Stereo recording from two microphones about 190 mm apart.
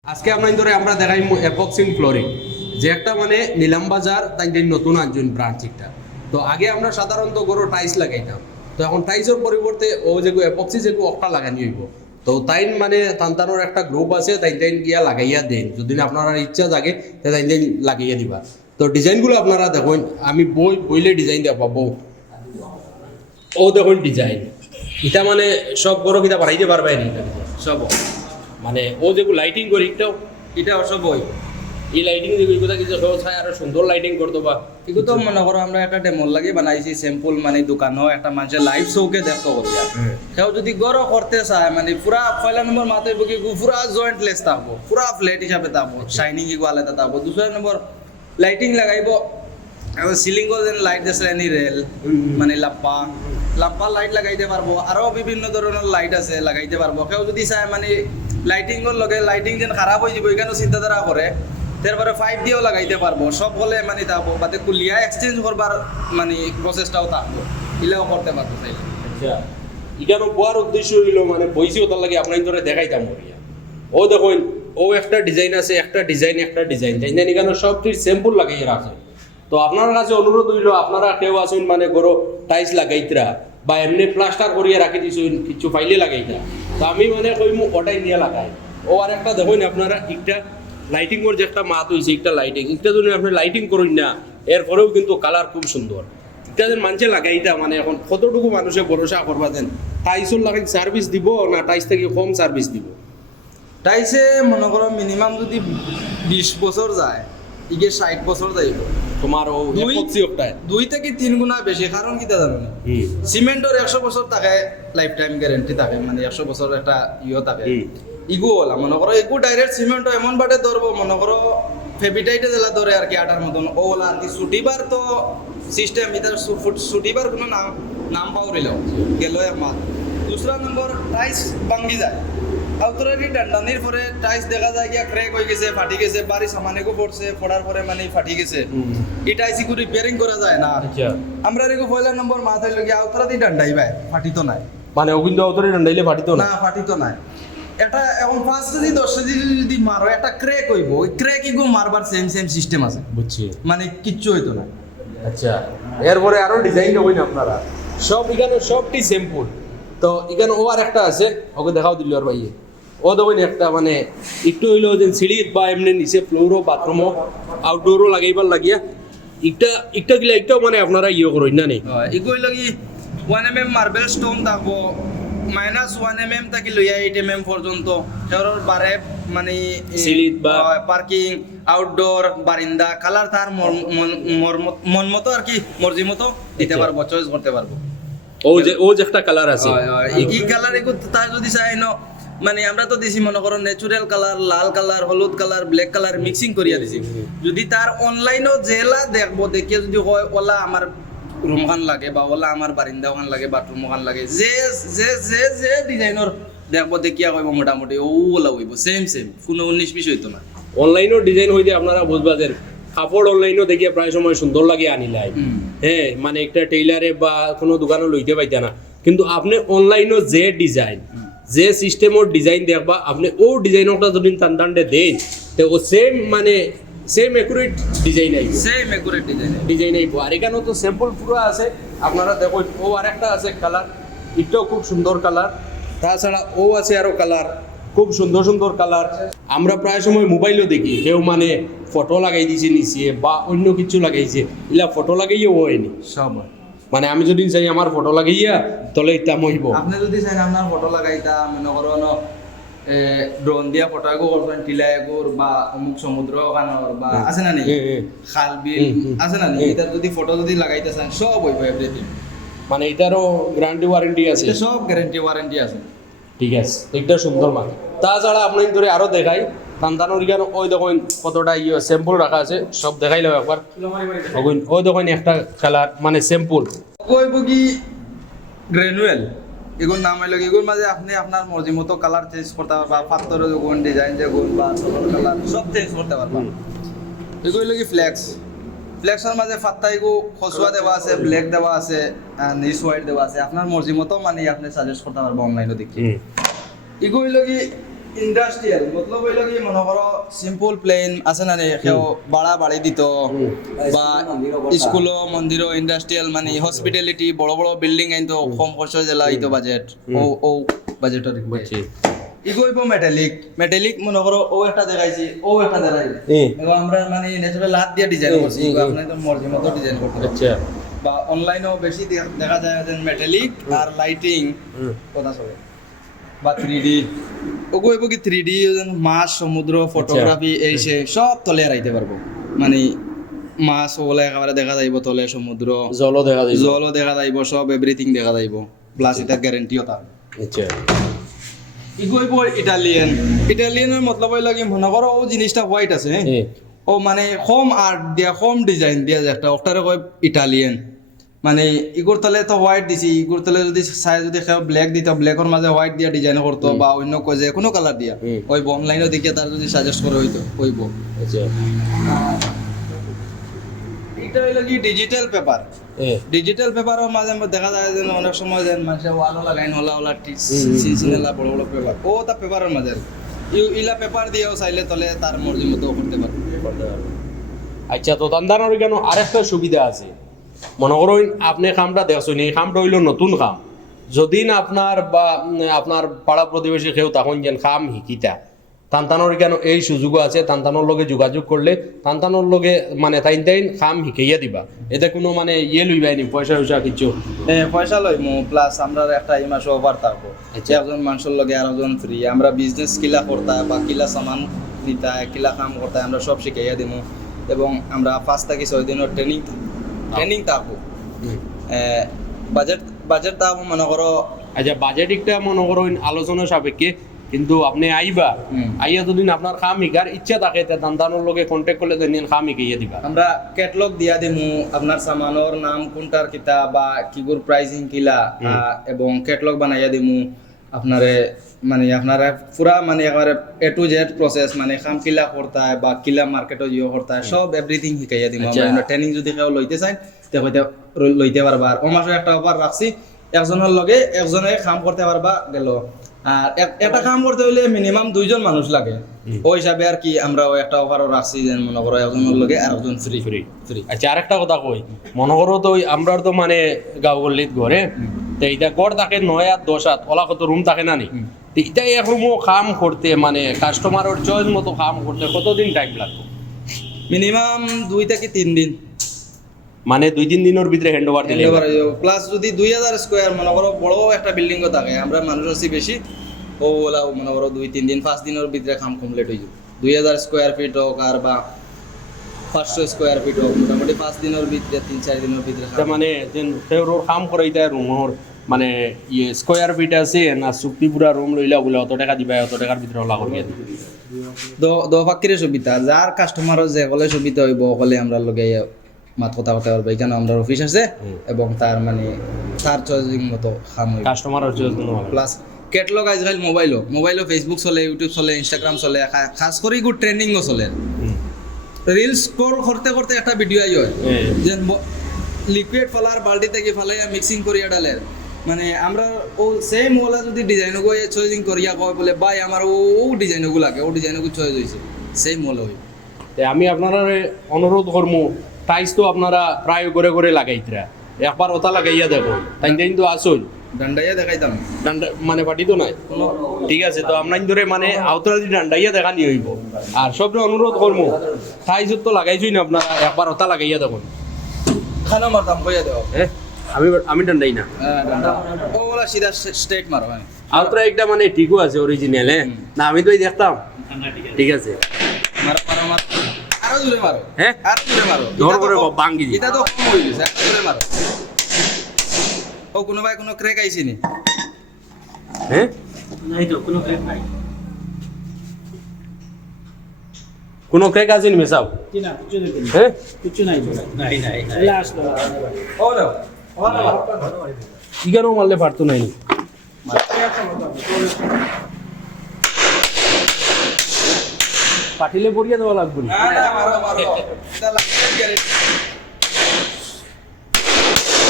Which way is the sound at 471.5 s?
60° left (ahead or behind).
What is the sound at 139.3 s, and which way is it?
A man's voice, 60° left (ahead or behind).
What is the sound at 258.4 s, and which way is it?
A man's voice, 60° left (ahead or behind).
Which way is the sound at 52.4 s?
75° left (ahead or behind).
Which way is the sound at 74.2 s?
40° left (ahead or behind).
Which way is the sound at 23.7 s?
25° left (ahead or behind).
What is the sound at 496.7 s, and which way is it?
A man's voice, 60° left (ahead or behind).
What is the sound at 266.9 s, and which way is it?
A man's voice, 30° left (ahead or behind).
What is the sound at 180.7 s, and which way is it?
A man's voice, 75° left (ahead or behind).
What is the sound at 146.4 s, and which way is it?
A man's voice, 60° left (ahead or behind).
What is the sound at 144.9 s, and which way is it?
A man's voice, 15° left (ahead or behind).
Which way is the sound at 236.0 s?
45° left (ahead or behind).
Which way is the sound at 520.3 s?
55° left (ahead or behind).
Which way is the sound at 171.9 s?
75° left (ahead or behind).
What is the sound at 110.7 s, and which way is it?
A man's voice, 60° left (ahead or behind).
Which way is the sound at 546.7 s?
15° left (ahead or behind).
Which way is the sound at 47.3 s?
75° left (ahead or behind).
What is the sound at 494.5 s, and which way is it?
A man's voice, 65° left (ahead or behind).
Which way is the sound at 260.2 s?
60° left (ahead or behind).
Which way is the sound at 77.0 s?
30° left (ahead or behind).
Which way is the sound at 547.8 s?
50° left (ahead or behind).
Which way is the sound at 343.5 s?
55° left (ahead or behind).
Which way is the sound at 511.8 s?
60° left (ahead or behind).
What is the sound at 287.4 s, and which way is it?
A man's voice, 65° left (ahead or behind).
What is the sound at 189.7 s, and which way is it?
A man's voice, 75° left (ahead or behind).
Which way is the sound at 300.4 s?
50° left (ahead or behind).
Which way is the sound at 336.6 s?
50° left (ahead or behind).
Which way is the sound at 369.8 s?
45° left (ahead or behind).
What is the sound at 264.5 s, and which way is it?
A man's voice, 65° left (ahead or behind).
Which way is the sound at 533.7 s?
55° left (ahead or behind).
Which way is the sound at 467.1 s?
55° left (ahead or behind).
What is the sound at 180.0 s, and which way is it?
A man's voice, 35° left (ahead or behind).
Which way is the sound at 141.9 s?
60° left (ahead or behind).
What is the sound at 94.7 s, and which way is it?
A man's voice, 30° left (ahead or behind).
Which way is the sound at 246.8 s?
30° left (ahead or behind).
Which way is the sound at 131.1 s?
45° left (ahead or behind).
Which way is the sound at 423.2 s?
75° left (ahead or behind).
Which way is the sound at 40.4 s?
65° left (ahead or behind).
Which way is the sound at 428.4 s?
50° left (ahead or behind).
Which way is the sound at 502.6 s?
60° left (ahead or behind).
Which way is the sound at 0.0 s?
60° left (ahead or behind).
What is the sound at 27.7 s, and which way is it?
A man's voice, 70° left (ahead or behind).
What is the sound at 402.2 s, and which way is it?
A man's voice, 55° left (ahead or behind).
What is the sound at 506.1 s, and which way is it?
A man's voice, 50° left (ahead or behind).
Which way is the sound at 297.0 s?
60° left (ahead or behind).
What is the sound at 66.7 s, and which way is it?
A man's voice, 70° left (ahead or behind).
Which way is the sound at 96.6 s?
40° left (ahead or behind).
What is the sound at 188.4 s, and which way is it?
A man's voice, 25° left (ahead or behind).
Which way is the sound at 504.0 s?
35° left (ahead or behind).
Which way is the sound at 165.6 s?
35° left (ahead or behind).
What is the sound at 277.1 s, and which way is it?
Speech, 50° left (ahead or behind).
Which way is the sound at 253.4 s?
65° left (ahead or behind).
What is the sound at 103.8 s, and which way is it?
A man's voice, 60° left (ahead or behind).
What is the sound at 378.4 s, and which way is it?
A man's voice, 30° left (ahead or behind).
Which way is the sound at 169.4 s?
30° left (ahead or behind).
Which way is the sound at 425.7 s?
70° left (ahead or behind).